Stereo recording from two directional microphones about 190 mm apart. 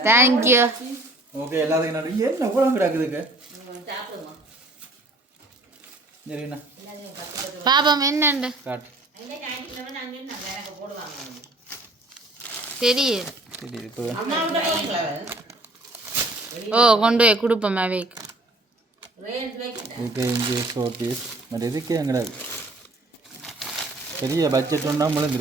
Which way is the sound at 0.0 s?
10° right (ahead or behind).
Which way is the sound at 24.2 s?
20° right (ahead or behind).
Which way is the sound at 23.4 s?
Centre (ahead or behind).